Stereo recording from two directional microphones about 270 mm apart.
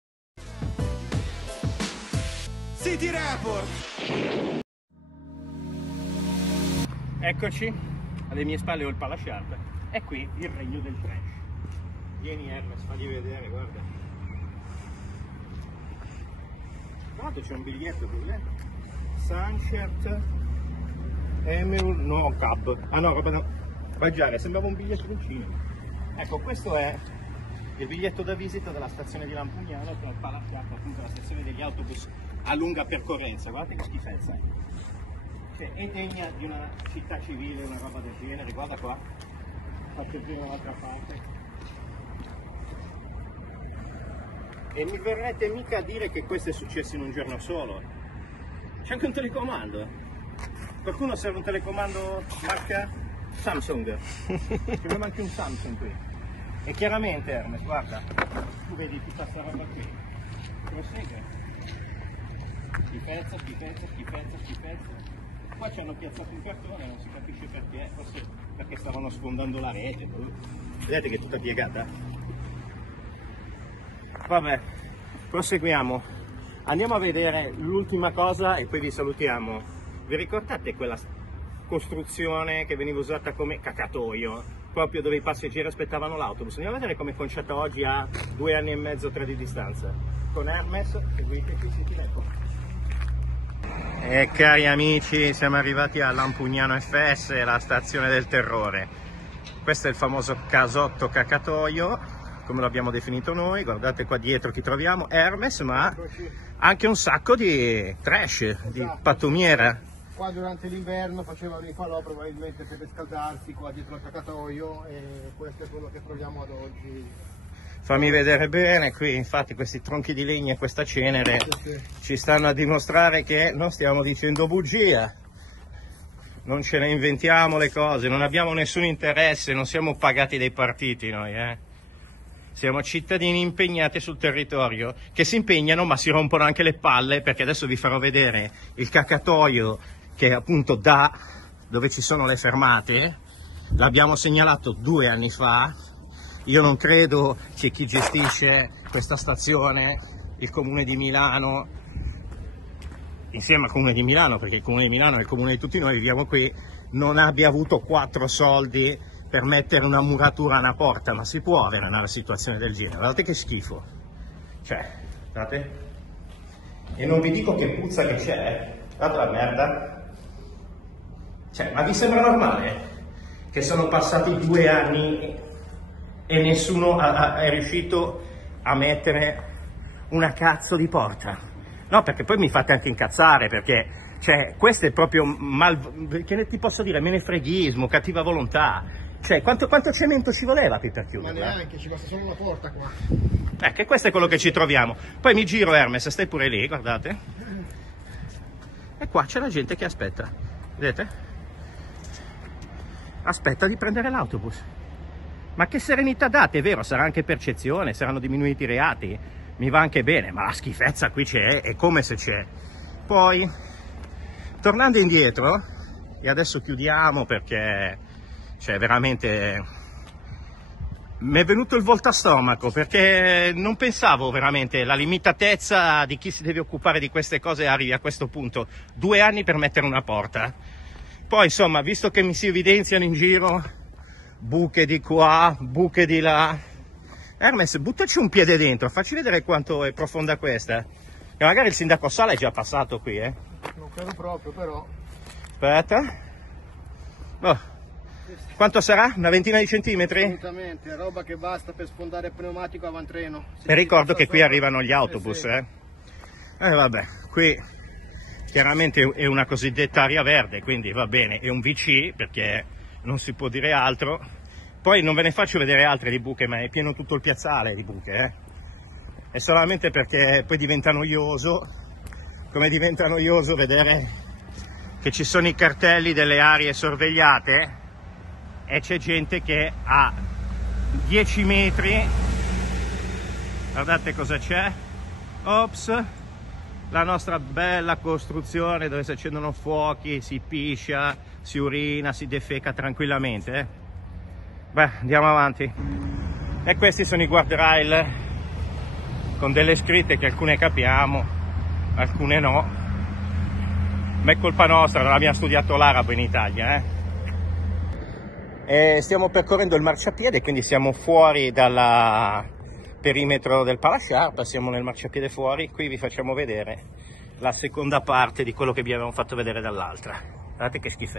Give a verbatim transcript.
City Report. Eccoci, alle mie spalle ho il Palasciarpa. È qui il regno del trash. Vieni Hermes, fagli vedere, guarda. Tra l'altro c'è un biglietto qui, eh? Sunshirт Emerald, no, Cab. Ah no, vabbè, no. Baggiare, sembrava un biglietto del cinema. Ecco, questo è il biglietto da visita della stazione di Lampugnano, che è il Palasciarpa, appunto la stazione degli autobus a lunga percorrenza. Guardate che schifezza è. Cioè, è degna di una città civile, una roba del genere. Guarda qua, faccio il giro dall'altra parte. E mi verrete mica a dire che questo è successo in un giorno solo. C'è anche un telecomando. Qualcuno serve un telecomando marca Samsung. Ci abbiamo anche un Samsung qui. E chiaramente Hermes, guarda, tu vedi tutta questa roba qui. Prosegue. Schifezza, schifezza, schifezza, schifezza. Qua ci hanno piazzato un cartone, non si capisce perché, forse perché stavano sfondando la rete. Vedete che è tutta piegata? Vabbè, proseguiamo. Andiamo a vedere l'ultima cosa e poi vi salutiamo. Vi ricordate quella costruzione che veniva usata come cacatoio, proprio dove i passeggeri aspettavano l'autobus? Andiamo a vedere come è conciata oggi a due anni e mezzo, tre di distanza. Con Hermes, seguiteci, City Report. E cari amici, siamo arrivati a Lampugnano F S, la stazione del terrore. Questo è il famoso casotto cacatoio, come l'abbiamo definito noi. Guardate qua dietro chi troviamo, Hermes, ma anche un sacco di trash, esatto, di pattumiera. Qua durante l'inverno facevano i falò probabilmente per riscaldarsi qua dietro il cacatoio, e questo è quello che troviamo ad oggi. Fammi vedere bene qui, infatti questi tronchi di legno e questa cenere sì, sì, ci stanno a dimostrare che non stiamo dicendo bugia. Non ce ne inventiamo le cose, non abbiamo nessun interesse, non siamo pagati dai partiti noi, eh. Siamo cittadini impegnati sul territorio, che si impegnano ma si rompono anche le palle, perché adesso vi farò vedere il cacatoio che appunto da dove ci sono le fermate. L'abbiamo segnalato due anni fa. Io non credo che chi gestisce questa stazione, il Comune di Milano, insieme al Comune di Milano, perché il Comune di Milano è il comune di tutti noi, viviamo qui, non abbia avuto quattro soldi per mettere una muratura a una porta. Ma si può avere una situazione del genere? Guardate che schifo, cioè, guardate. E non vi dico che puzza che c'è, guardate la merda. Cioè, ma vi sembra normale che sono passati due anni e nessuno ha, ha, è riuscito a mettere una cazzo di porta? No, perché poi mi fate anche incazzare, perché cioè, questo è proprio mal, che ne ti posso dire, menefreghismo, cattiva volontà. Cioè, quanto, quanto cemento ci voleva qui per chiuderla? Ma neanche, ci basta solo la porta qua. Ecco, e questo è quello che ci troviamo. Poi mi giro, Hermes, stai pure lì, guardate. E qua c'è la gente che aspetta, vedete? Aspetta di prendere l'autobus. Ma che serenità date, è vero, sarà anche percezione, saranno diminuiti i reati, mi va anche bene, ma la schifezza qui c'è, è come se c'è. Poi, tornando indietro, e adesso chiudiamo perché, cioè, veramente, mi è venuto il voltastomaco, perché non pensavo veramente la limitatezza di chi si deve occupare di queste cose arrivi a questo punto. Due anni per mettere una porta. Poi, insomma, visto che mi si evidenziano in giro buche di qua, buche di là, Hermes, buttaci un piede dentro, facci vedere quanto è profonda questa. E magari il sindaco Sala è già passato qui, eh? Non credo proprio, però. Aspetta. Oh. Quanto sarà? Una ventina di centimetri? Assolutamente, è roba che basta per sfondare il pneumatico avantreno. E ricordo che qui arrivano gli autobus, eh? Eh, eh vabbè, qui chiaramente è una cosiddetta area verde, quindi va bene, è un V C perché non si può dire altro. Poi non ve ne faccio vedere altre di buche, ma è pieno tutto il piazzale di buche, eh? È solamente perché poi diventa noioso, come diventa noioso vedere che ci sono i cartelli delle aree sorvegliate e c'è gente che a dieci metri, guardate cosa c'è, ops, la nostra bella costruzione dove si accendono fuochi, si piscia, si urina, si defeca tranquillamente, eh? Beh, andiamo avanti. E questi sono i guardrail con delle scritte che alcune capiamo, alcune no, ma è colpa nostra, non abbiamo studiato l'arabo in Italia, eh? E stiamo percorrendo il marciapiede, quindi siamo fuori dal perimetro del Palasciarpa, siamo nel marciapiede fuori. Qui vi facciamo vedere la seconda parte di quello che vi avevamo fatto vedere dall'altra. Guardate che schifo.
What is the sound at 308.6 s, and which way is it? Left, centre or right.
A man's voice, centre.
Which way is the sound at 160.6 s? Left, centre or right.
Centre.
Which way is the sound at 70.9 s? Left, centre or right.
Left.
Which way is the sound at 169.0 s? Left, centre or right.
Centre.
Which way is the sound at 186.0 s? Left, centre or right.
Centre.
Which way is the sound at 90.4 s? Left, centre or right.
Centre.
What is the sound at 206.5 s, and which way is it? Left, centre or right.
A man's voice, centre.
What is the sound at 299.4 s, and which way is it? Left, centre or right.
A man's voice, centre.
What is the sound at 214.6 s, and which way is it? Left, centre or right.
A man's voice, centre.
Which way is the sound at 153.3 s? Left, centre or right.
Centre.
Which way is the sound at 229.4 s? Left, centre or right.
Centre.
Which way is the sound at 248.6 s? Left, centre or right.
Centre.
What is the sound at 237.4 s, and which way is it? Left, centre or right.
Speech, centre.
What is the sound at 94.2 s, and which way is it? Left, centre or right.
Speech, centre.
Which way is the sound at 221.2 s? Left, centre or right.
Centre.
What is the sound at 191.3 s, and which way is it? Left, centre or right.
Speech, right.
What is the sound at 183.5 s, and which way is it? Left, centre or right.
A man's voice, centre.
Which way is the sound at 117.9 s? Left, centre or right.
Centre.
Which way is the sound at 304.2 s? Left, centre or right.
Centre.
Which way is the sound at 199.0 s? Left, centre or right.
Centre.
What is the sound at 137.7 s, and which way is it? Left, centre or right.
Speech, centre.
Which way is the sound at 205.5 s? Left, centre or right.
Centre.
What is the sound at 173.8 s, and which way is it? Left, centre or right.
A man's voice, centre.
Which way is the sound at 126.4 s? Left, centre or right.
Centre.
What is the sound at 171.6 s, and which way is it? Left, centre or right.
A man's voice, centre.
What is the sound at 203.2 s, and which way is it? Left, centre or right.
Speech, centre.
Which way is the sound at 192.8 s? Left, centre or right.
Centre.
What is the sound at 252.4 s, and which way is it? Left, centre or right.
A man's voice, centre.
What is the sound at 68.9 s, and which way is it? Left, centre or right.
Speech, left.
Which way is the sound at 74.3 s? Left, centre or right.
Centre.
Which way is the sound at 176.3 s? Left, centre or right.
Centre.